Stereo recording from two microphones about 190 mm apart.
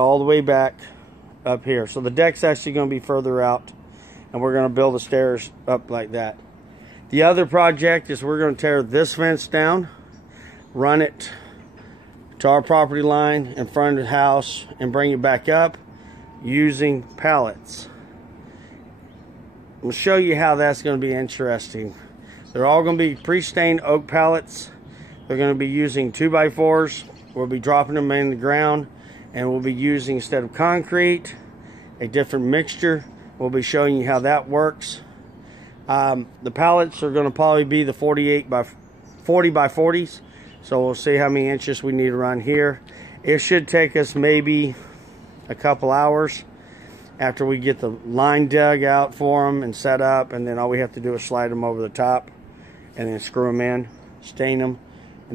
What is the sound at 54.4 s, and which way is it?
Speech, 25° right (ahead or behind).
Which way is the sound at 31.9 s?
20° right (ahead or behind).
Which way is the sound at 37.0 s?
5° right (ahead or behind).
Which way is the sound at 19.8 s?
15° right (ahead or behind).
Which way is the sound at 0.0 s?
20° right (ahead or behind).